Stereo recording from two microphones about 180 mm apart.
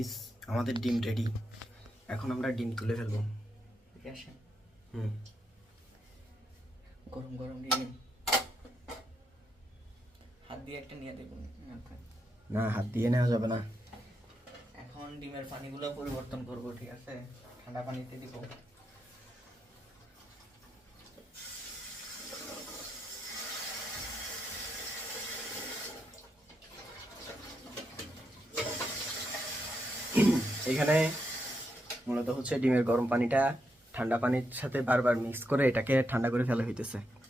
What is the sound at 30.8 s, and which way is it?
Speech, 5° right (ahead or behind).